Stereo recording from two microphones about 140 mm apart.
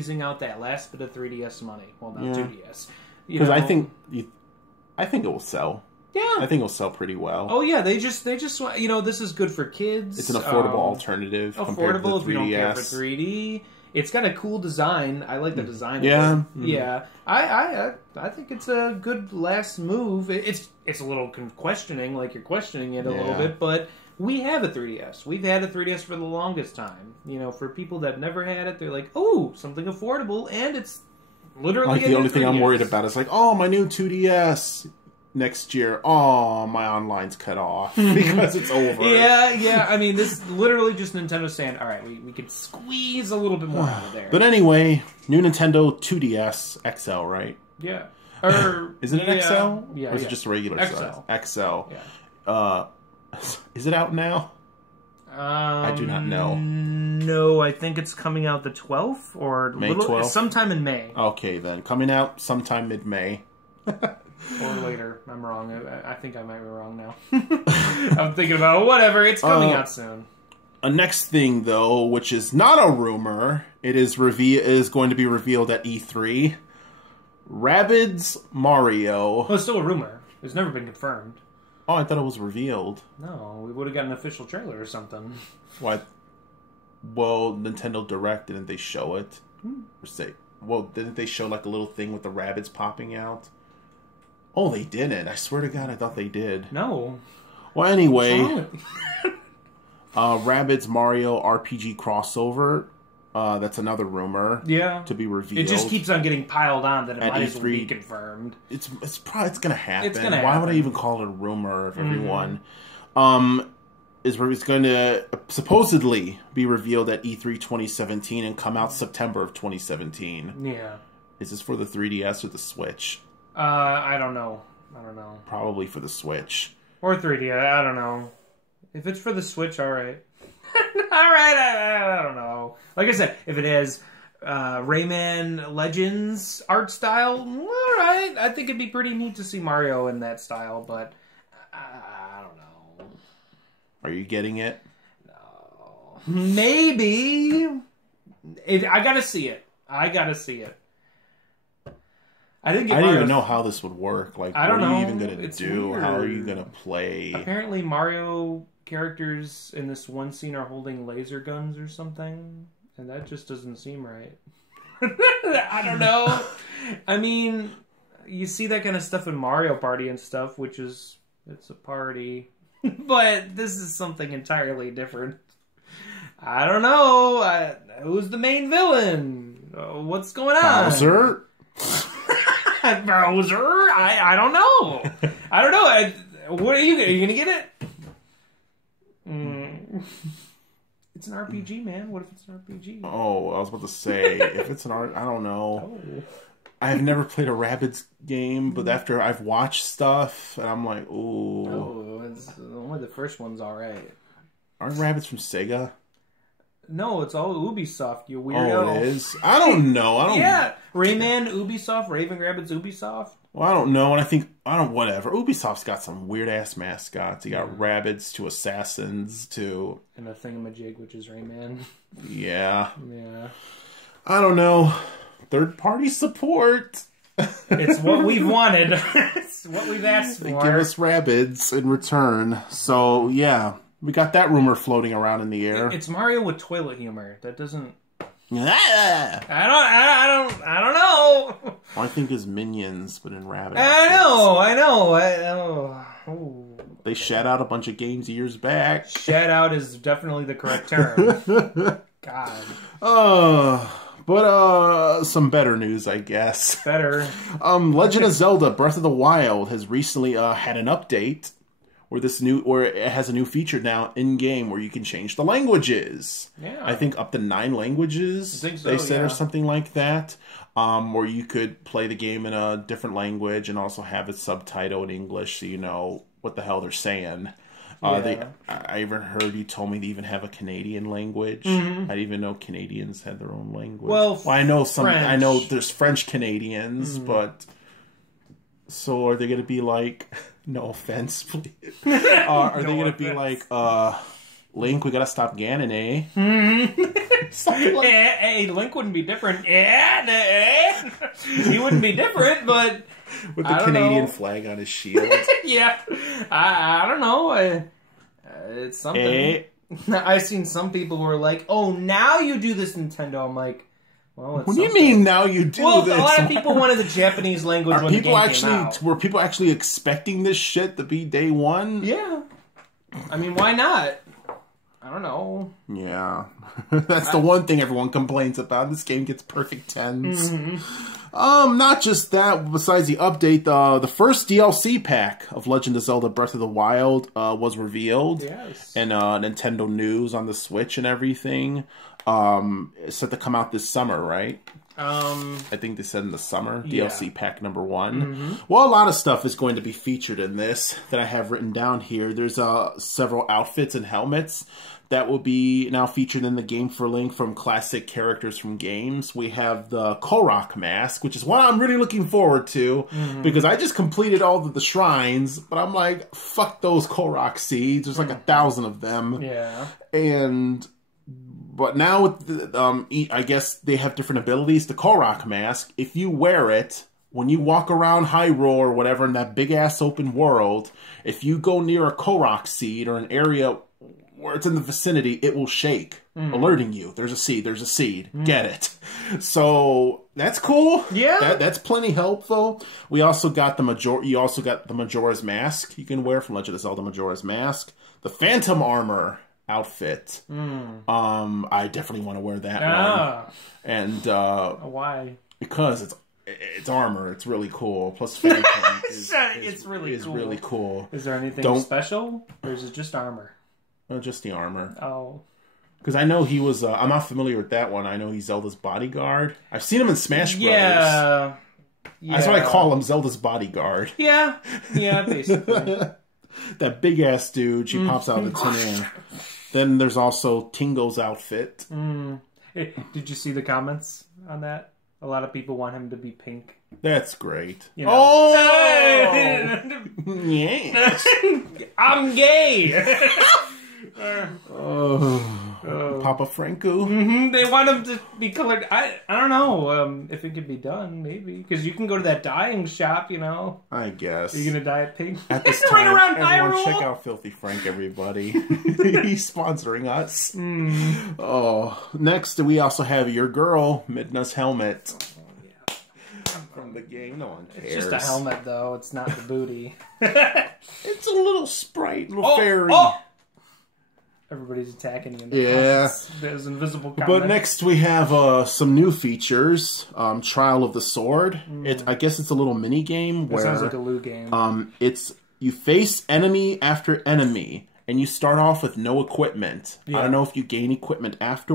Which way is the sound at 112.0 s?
25° left (ahead or behind).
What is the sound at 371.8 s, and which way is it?
Speech, 40° left (ahead or behind).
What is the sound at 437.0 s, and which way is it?
Speech, 60° left (ahead or behind).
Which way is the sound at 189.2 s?
30° left (ahead or behind).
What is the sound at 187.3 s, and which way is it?
Speech, 30° left (ahead or behind).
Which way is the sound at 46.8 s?
55° left (ahead or behind).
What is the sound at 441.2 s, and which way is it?
Speech, 30° left (ahead or behind).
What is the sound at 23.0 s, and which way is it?
Speech, 50° left (ahead or behind).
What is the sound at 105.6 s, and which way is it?
Speech, 25° left (ahead or behind).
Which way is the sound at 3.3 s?
40° left (ahead or behind).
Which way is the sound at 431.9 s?
30° left (ahead or behind).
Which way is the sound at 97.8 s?
40° left (ahead or behind).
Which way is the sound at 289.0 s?
60° left (ahead or behind).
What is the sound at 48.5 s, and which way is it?
Speech, 55° left (ahead or behind).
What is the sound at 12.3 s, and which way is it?
Speech, 55° left (ahead or behind).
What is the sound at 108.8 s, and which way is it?
Speech, 50° left (ahead or behind).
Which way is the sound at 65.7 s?
30° left (ahead or behind).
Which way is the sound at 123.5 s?
25° left (ahead or behind).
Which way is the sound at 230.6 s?
55° left (ahead or behind).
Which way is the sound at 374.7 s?
50° left (ahead or behind).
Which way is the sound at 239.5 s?
30° left (ahead or behind).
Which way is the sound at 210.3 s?
30° left (ahead or behind).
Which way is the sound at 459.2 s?
55° left (ahead or behind).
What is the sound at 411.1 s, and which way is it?
Speech, 30° left (ahead or behind).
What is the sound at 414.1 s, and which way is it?
Speech, 65° left (ahead or behind).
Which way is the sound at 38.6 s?
30° left (ahead or behind).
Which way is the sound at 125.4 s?
55° left (ahead or behind).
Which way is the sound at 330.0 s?
30° left (ahead or behind).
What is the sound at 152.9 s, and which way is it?
Speech, 60° left (ahead or behind).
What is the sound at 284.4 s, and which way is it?
Speech, 60° left (ahead or behind).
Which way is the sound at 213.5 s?
55° left (ahead or behind).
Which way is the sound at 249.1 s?
25° left (ahead or behind).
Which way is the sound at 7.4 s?
30° left (ahead or behind).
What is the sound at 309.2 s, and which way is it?
Speech, 50° left (ahead or behind).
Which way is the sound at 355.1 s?
45° left (ahead or behind).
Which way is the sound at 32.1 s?
45° left (ahead or behind).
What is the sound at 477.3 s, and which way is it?
Speech, 55° left (ahead or behind).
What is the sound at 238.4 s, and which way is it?
Speech, 40° left (ahead or behind).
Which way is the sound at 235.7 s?
30° left (ahead or behind).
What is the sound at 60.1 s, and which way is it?
Speech, 25° left (ahead or behind).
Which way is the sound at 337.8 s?
50° left (ahead or behind).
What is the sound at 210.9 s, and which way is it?
Speech, 30° left (ahead or behind).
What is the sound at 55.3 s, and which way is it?
Speech, 30° left (ahead or behind).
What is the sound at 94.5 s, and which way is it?
Speech, 55° left (ahead or behind).